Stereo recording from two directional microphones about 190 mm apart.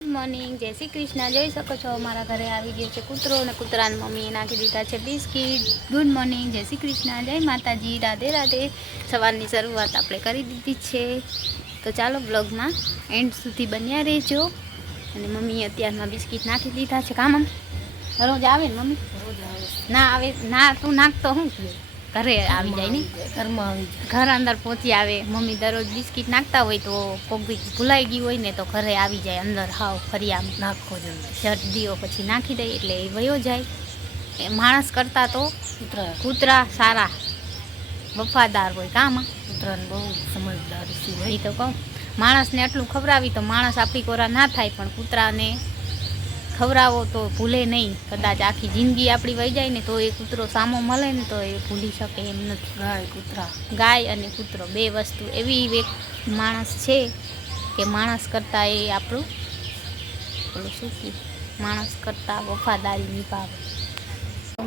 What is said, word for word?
Morning, જય શ્રી કૃષ્ણ। જોઈ શકો છો અમારા ઘરે આવી ગયો છે કૂતરો અને કૂતરાની મમ્મીએ નાખી દીધા છે બિસ્કિટ। ગુડ મોર્નિંગ, જય શ્રી કૃષ્ણ, જય માતાજી, રાધે રાધે। સવારની શરૂઆત આપણે કરી દીધી છે, તો ચાલો બ્લોગમાં એન્ડ સુધી બન્યા રહેજો। અને મમ્મીએ અત્યારમાં બિસ્કિટ નાખી દીધા છે। કામ રોજ આવે ને મમ્મી? રોજ આવે ના આવે ના તું નાખતો હું ઘરે આવી જાય ને, ઘરમાં આવી જાય, ઘર અંદર પહોંચી આવે। મમ્મી દરરોજ બિસ્કિટ નાખતા હોય તો કોક ભૂલાઈ ગયું હોય ને તો ઘરે આવી જાય અંદર, હાવ ફરી આમ નાખો જલ્દીઓ પછી નાખી દે એટલે એ વયો જાય। એ માણસ કરતાં તો કૂતરા કૂતરા સારા વફાદાર હોય। કામ કૂતરાને બહુ સમજદારી છે એ તો કહું, માણસને આટલું ખવડાવી તો માણસ આપણી કોરા ના થાય, પણ કૂતરાને ખવડાવો તો ભૂલે નહીં। કદાચ આખી જિંદગી આપણી વહી જાય ને તો એ કૂતરો સામો મળે ને તો એ ભૂલી શકે એમ નથી। ગાય કૂતરા ગાય અને કૂતરો બે વસ્તુ એવી એક માણસ છે કે માણસ કરતાં એ આપણું પેલું શું કે માણસ કરતાં વફાદારી નિભાવે।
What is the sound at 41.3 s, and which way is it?
Speech, 5° right (ahead or behind).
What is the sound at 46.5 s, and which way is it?
Speech, 5° right (ahead or behind).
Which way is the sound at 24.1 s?
5° right (ahead or behind).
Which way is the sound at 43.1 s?
5° right (ahead or behind).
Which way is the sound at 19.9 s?
15° right (ahead or behind).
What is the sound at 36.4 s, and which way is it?
Speech, centre (ahead or behind).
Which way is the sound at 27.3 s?
20° right (ahead or behind).